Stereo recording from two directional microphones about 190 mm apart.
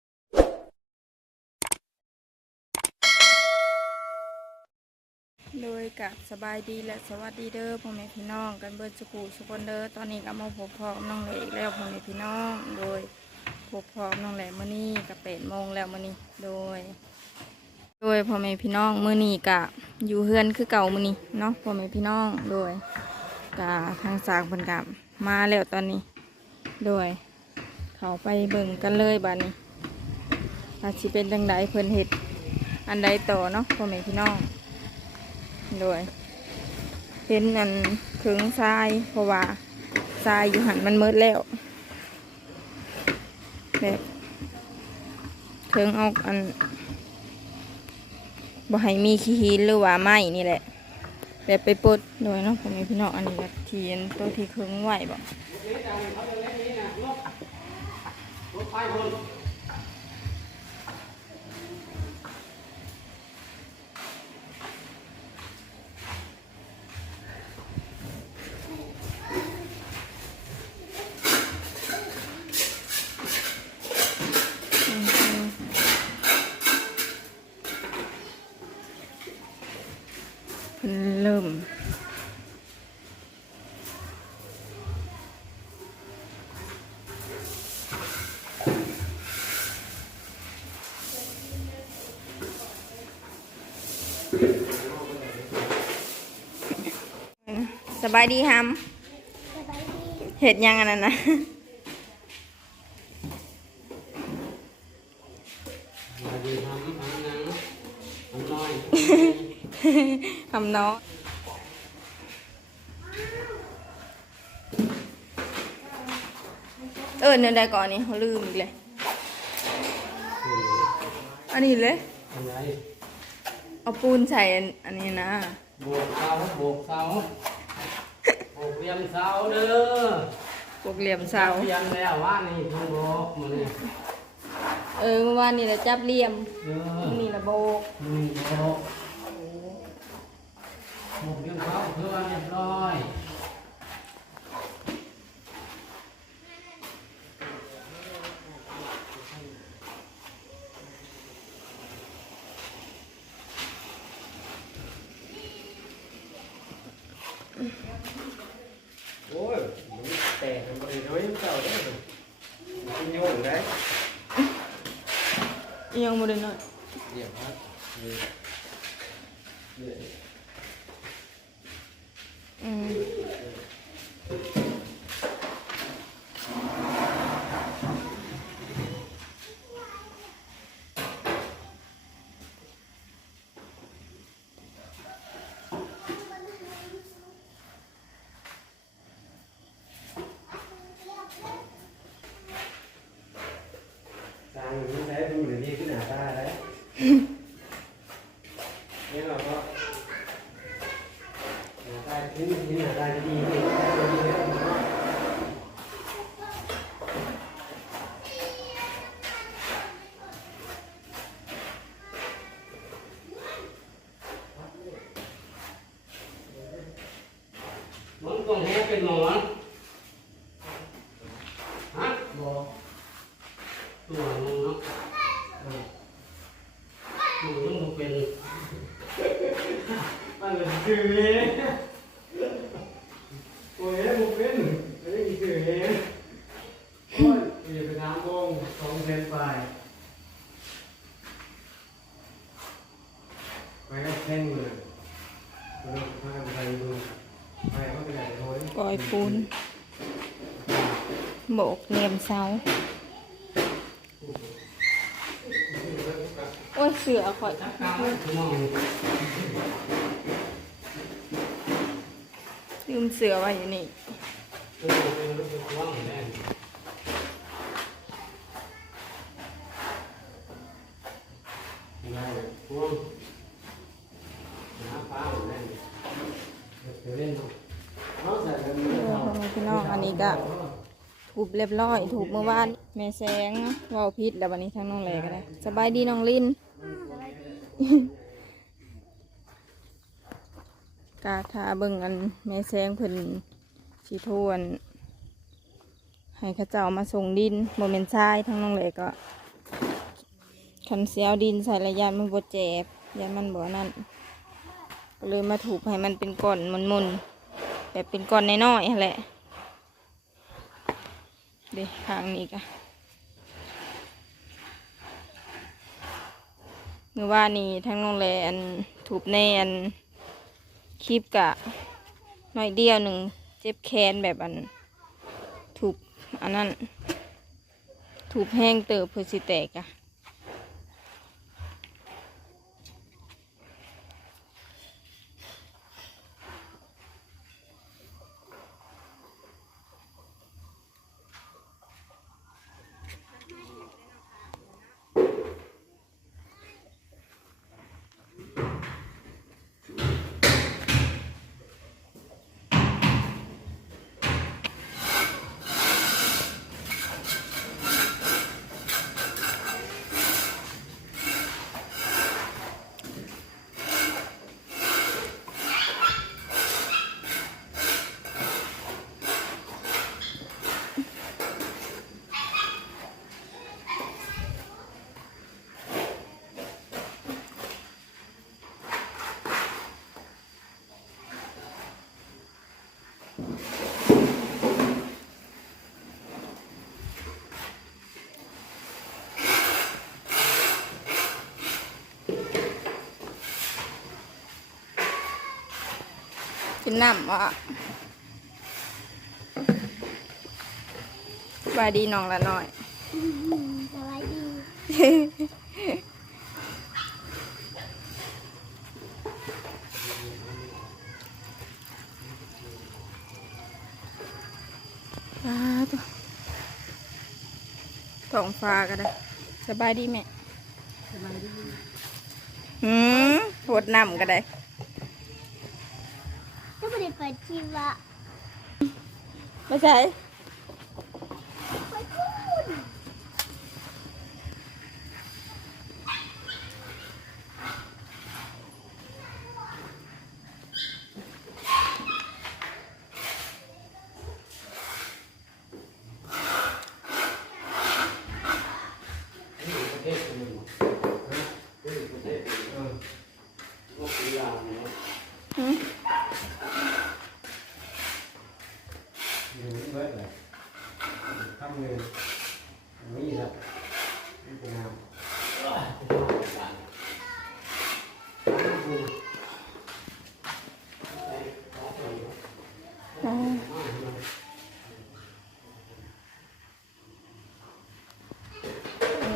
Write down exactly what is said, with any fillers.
โดยกับสบายดีและสวัสดีเด้อพ่อแม่พี่น้องกันเบิร์ดสกูสุกคนเด้อตอนนี้ก็มาพบพ่อน้องเหล่อีกแล้วพ่อแม่พี่น้องโดยพบพ่อน้องเหล่มื้อนี้ก็แปดโมงแล้วมื้อนี้โดยโดยพ่อแม่พี่น้องมื้อนี้ก็อยู่เฮือนคือเก่ามื้อนี้เนาะพ่อแม่พี่น้องโดยก็ทางสร้างเพิ่นก็มาแล้วตอนนี้โดยเข้าไปเบิ่งกันเลยบัดนี้ว่าสิเป็นจังไดเพิ่นเฮ็ดอันใดต่อเนาะพ่อแม่พี่น้องโดยเห็นอันถึงทรายเพราะว่าทรายอยู่หันมันมืดแล้วแบบถึงเอาอันบ่ให้มีขี้หินหรือว่าไม้นี่แหละแบบไปปดโดยเนาะผมมีพี่น้องอันนี้แบบเทียนตัวที่คึงไหวบ่เริ่มสบายดีฮัมเห็ดยังอันนั้นนะสบายดีฮัมฮัมนะฮัมน้อยทำน้องเออเนี่ยได้ก่อนนี่เขาลืมอีกเลยอันนี้เลยเอาปูนใส่อันนี้นะโบกเสาโบกเสาโบกเหลี่ยมเสาเด้อโบกเหลี่ยมเสาเหลี่ยมแล้วว่านี่คุณโบกมาเลยเออเมื่อวานนี่เราจับเหลี่ยมนี่เราโบกนี่โบกหมกยังเขาเพื่อนเรียบร้อยโอ้ยมันแตกมันเลยน้อยเก่าได้เลยมันโยนได้ยังไม่ได้หน่อยเดี๋ยวครับอืมจางนี้ใช้เป็นเหมือนที่ขึ้นหน้าตาได้นี่เราก็นี่นี่หน้าตาจะดีเลยมันต้องแห้เป็นหมอนฮะบอกตัวนึงเนาะตัวนึงมันเป็นมันเป็นชื่อเลยโอ้ยบุกเป็นไม่ได้มีชื่อเลยโอ้ยอย่าไปน้ำวงสองเซนไป กอยปูนโบกเนียมเสาโอ้ยเสือข่อยลืมเสือไว้อยู่นี่พี่น้องอันนี้ก็ถูกเรียบร้อยถูกเมื่อวานแม่แสงว่าวพิษแล้ววันนี้ทั้งน้องแหลกันเลยสบายดีน้องลินกาทาเบิ่งอันแม่แสงเพิ่นสีทวนให้ข้าเจ้ามาส่งดินโมเมนต์ทรายทั้งน้องแหลก็คันเสียวดินใส่ระยะมันบดเจ็บยามันบ่นั่นก็เลยมาถูกให้มันเป็นก้อนมุนๆแบบเป็นก้อนน้อยๆแหละเดี๋ยวทางนี้กันเมื่อว่านี่ทั้งน้องแลอันถูกแน่อันคลิปกะน้อยเดียวหนึ่งเจ็บแขนแบบอันถูกอันนั้นถูกแห้งเติบเพื่อสิแตกอะกินน้ำอ่ะสบายดีน้องละน้อยสบายดีท้องฟ้าก็ได้สบายดีแม่สบายดีหืมโหดน้ำก็ได้ไม่ได้ไปที่ว่าไม่ใช่ไปคุณอืมทำเงินนี่แหละนี่เป็นงาน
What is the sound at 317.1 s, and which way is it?
A woman's voice, 10° left (ahead or behind).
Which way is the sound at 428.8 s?
Centre (ahead or behind).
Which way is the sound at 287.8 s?
20° right (ahead or behind).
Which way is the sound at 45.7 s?
5° right (ahead or behind).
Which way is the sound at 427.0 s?
Centre (ahead or behind).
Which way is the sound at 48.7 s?
Centre (ahead or behind).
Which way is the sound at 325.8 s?
5° left (ahead or behind).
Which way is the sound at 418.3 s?
10° left (ahead or behind).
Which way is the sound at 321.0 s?
5° left (ahead or behind).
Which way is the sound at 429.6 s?
35° right (ahead or behind).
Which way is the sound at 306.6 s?
5° left (ahead or behind).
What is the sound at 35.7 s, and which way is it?
Speech, 15° right (ahead or behind).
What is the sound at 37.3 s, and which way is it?
Speech, 10° right (ahead or behind).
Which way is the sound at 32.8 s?
5° right (ahead or behind).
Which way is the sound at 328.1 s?
20° left (ahead or behind).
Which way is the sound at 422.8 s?
5° left (ahead or behind).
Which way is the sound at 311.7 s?
Centre (ahead or behind).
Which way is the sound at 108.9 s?
5° left (ahead or behind).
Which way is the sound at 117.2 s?
10° left (ahead or behind).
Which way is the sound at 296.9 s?
Centre (ahead or behind).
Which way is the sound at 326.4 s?
5° left (ahead or behind).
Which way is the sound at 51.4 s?
25° left (ahead or behind).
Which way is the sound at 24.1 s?
15° right (ahead or behind).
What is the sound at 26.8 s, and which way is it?
Speech, 25° right (ahead or behind).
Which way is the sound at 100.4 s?
5° left (ahead or behind).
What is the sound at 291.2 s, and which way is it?
Speech, 20° right (ahead or behind).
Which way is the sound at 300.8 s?
30° right (ahead or behind).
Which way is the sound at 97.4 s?
5° left (ahead or behind).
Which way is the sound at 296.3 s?
25° right (ahead or behind).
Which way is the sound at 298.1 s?
15° right (ahead or behind).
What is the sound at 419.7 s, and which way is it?
Speech, 20° left (ahead or behind).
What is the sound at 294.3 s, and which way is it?
Speech, 5° right (ahead or behind).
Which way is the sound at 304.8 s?
15° right (ahead or behind).